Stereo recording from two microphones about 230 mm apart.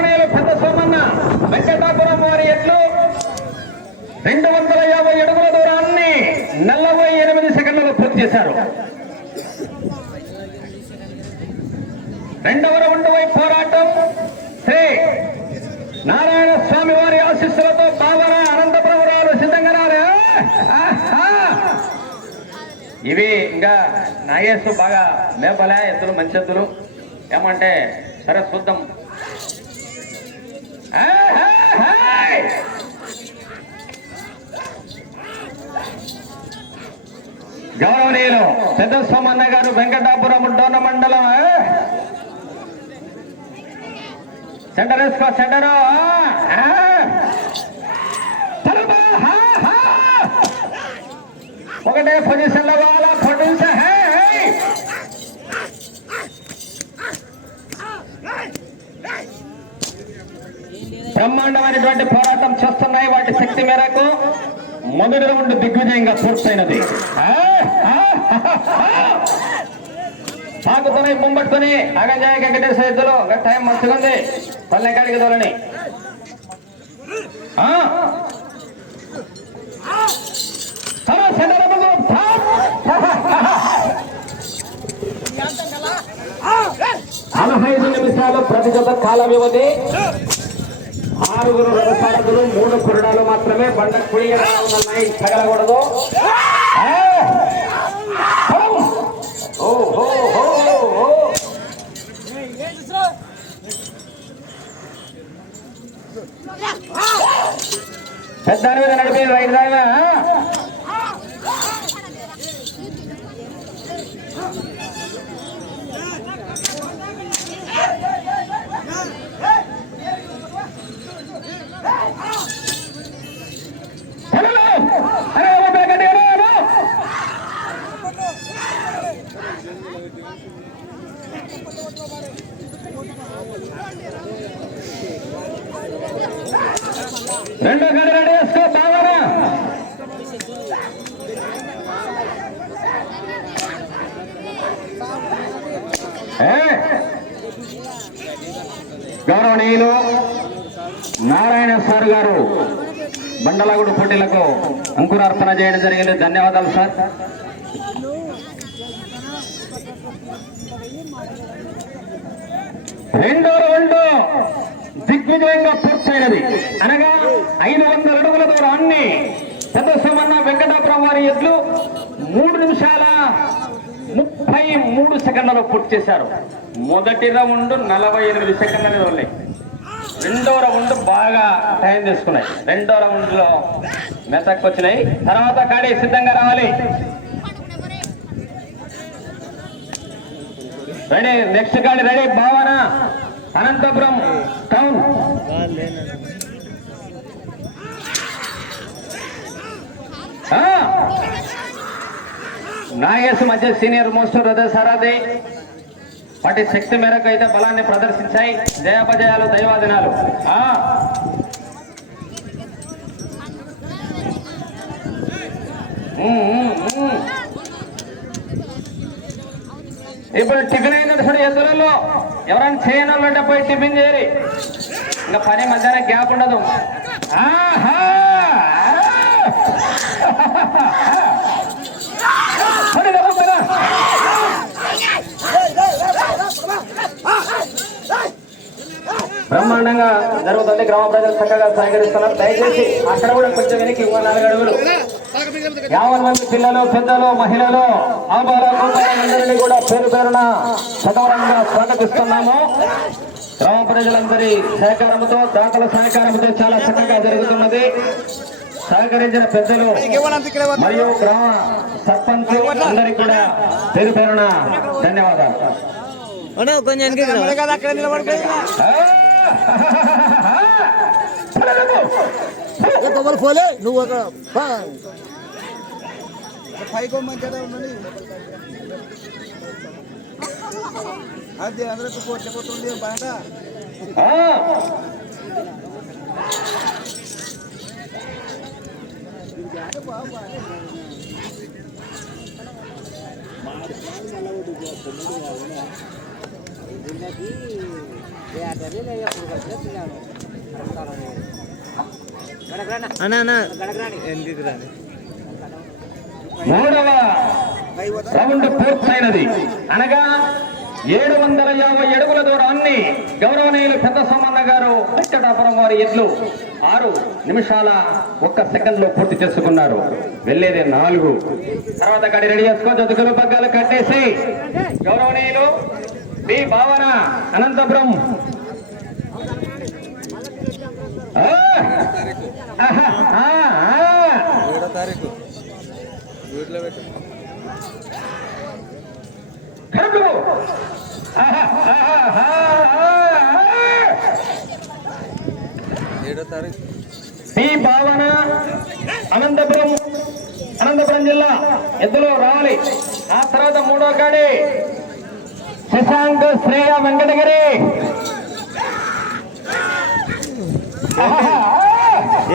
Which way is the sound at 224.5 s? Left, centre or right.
Centre.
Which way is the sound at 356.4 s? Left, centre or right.
Right.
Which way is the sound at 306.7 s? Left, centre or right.
Right.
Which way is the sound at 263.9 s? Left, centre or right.
Right.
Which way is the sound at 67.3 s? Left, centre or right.
Right.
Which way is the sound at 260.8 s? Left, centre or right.
Right.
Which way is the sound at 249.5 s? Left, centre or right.
Centre.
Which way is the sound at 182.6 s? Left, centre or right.
Left.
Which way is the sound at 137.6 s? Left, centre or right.
Left.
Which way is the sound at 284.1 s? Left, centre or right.
Right.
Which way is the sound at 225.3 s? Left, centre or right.
Left.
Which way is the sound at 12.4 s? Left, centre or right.
Right.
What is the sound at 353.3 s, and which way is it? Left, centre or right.
A man's voice, right.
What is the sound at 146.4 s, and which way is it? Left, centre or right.
Speech, left.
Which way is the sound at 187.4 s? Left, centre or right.
Centre.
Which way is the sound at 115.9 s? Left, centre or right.
Centre.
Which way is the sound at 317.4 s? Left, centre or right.
Right.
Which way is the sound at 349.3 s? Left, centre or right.
Right.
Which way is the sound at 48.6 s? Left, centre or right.
Right.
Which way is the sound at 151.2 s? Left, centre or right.
Left.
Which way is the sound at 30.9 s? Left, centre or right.
Right.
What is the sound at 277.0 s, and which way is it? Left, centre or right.
Speech, centre.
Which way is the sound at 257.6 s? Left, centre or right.
Right.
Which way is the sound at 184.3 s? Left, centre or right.
Left.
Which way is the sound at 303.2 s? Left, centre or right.
Left.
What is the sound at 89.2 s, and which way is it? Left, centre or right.
A man's voice, left.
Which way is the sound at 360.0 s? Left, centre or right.
Right.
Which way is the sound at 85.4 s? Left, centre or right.
Centre.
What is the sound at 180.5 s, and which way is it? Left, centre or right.
A man's voice, left.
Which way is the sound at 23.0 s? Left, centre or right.
Right.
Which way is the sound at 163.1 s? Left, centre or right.
Left.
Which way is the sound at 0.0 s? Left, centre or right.
Right.